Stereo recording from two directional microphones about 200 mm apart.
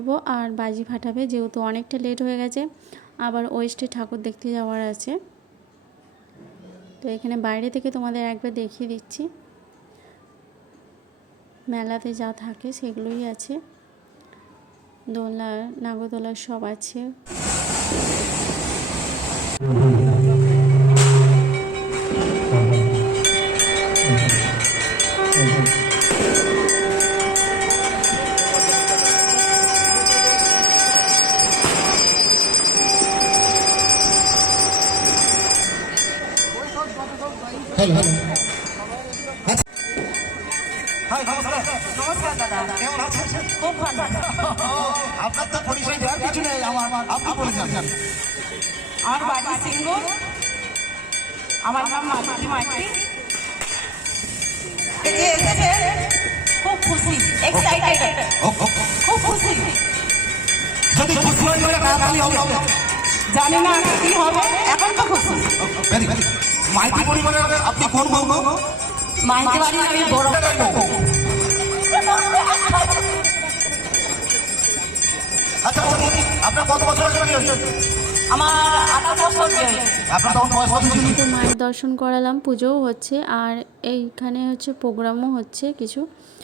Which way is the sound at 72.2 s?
5° right (ahead or behind).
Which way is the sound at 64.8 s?
Centre (ahead or behind).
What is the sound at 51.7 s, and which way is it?
Speech, 5° right (ahead or behind).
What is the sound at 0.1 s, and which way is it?
A woman's voice, 40° right (ahead or behind).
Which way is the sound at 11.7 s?
40° right (ahead or behind).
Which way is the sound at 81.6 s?
50° right (ahead or behind).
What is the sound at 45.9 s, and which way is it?
Speech, 10° right (ahead or behind).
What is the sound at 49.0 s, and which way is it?
Speech, centre (ahead or behind).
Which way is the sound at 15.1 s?
35° right (ahead or behind).